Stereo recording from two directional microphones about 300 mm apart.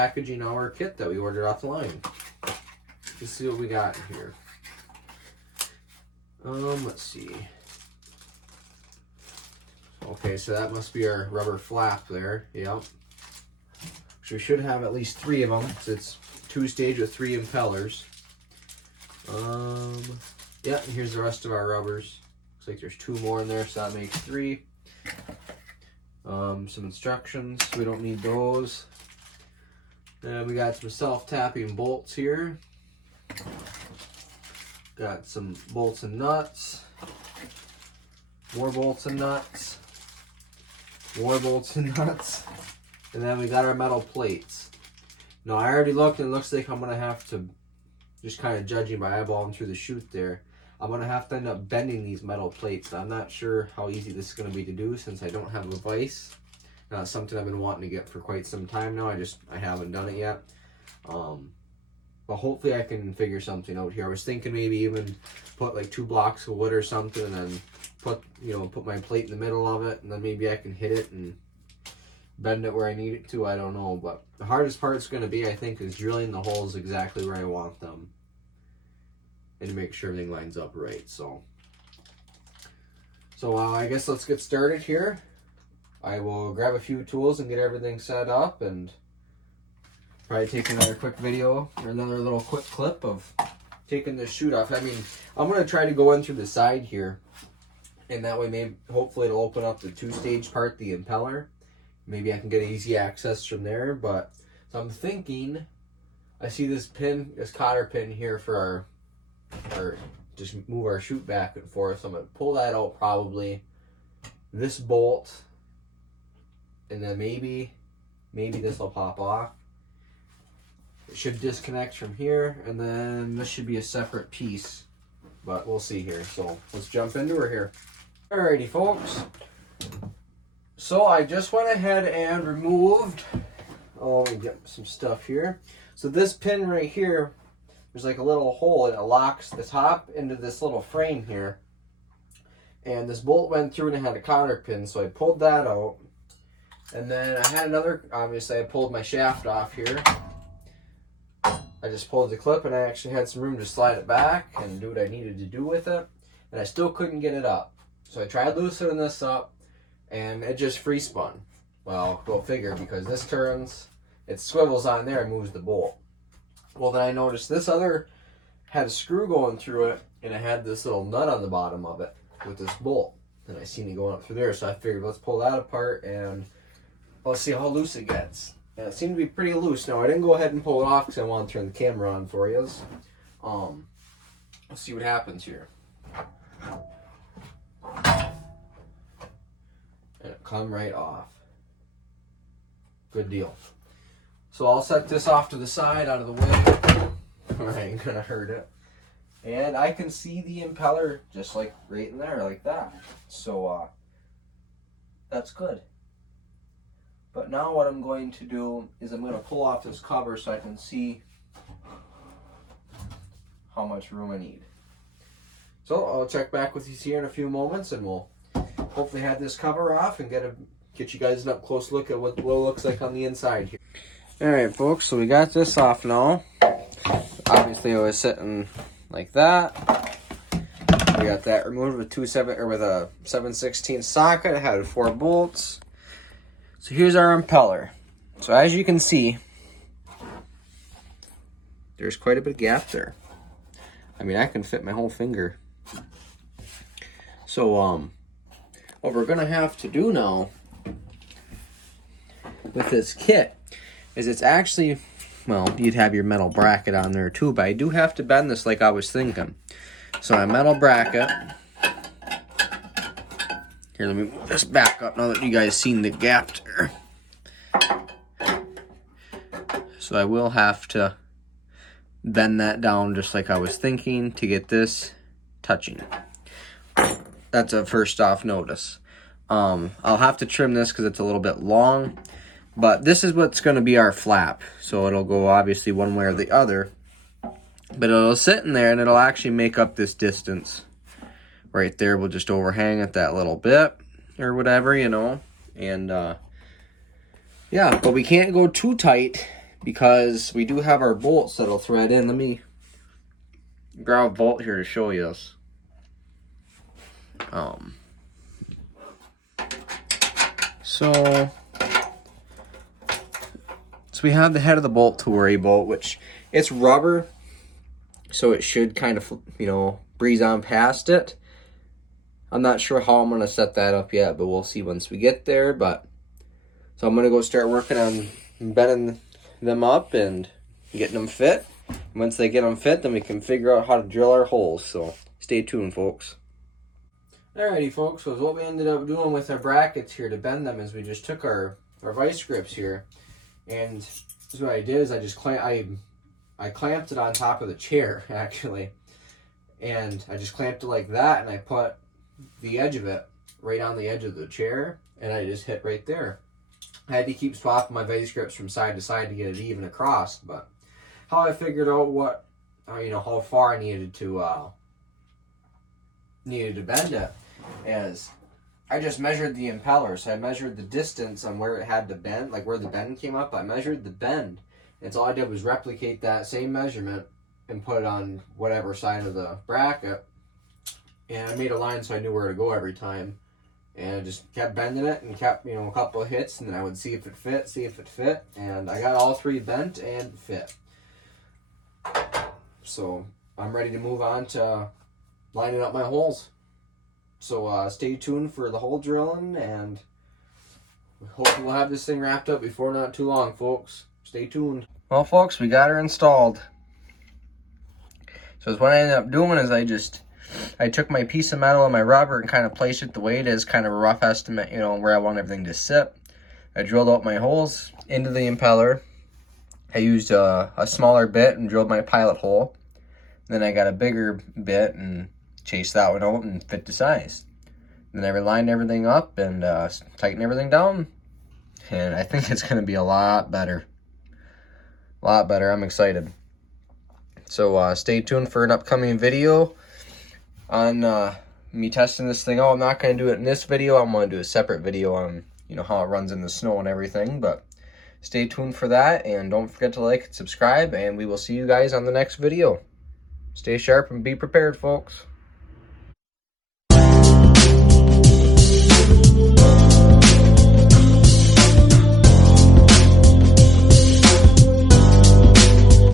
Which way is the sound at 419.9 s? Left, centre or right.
Centre.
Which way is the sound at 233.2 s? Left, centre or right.
Centre.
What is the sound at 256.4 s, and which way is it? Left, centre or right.
Speech, centre.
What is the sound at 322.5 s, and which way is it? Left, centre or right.
Speech, centre.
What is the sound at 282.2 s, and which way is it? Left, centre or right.
Speech, centre.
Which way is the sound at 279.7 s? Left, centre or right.
Centre.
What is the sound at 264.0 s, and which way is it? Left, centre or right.
Speech, centre.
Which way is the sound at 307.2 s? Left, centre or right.
Centre.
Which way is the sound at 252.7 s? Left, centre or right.
Centre.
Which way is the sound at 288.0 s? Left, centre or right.
Centre.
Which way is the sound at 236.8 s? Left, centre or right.
Centre.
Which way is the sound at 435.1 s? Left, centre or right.
Centre.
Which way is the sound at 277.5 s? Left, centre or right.
Centre.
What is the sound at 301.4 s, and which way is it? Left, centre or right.
Speech, centre.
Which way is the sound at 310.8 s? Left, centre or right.
Centre.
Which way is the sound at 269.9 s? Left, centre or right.
Centre.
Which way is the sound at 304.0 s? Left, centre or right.
Centre.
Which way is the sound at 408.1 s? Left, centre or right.
Centre.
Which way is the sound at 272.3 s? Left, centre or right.
Centre.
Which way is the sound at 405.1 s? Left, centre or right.
Centre.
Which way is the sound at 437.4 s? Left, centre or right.
Centre.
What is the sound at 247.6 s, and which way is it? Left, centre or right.
Speech, centre.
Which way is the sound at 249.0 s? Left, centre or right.
Centre.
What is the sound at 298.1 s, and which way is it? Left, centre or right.
Speech, centre.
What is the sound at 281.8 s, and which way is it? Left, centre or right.
Speech, right.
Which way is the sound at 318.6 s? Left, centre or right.
Centre.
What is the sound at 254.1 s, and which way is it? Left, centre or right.
Speech, centre.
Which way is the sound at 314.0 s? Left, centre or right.
Centre.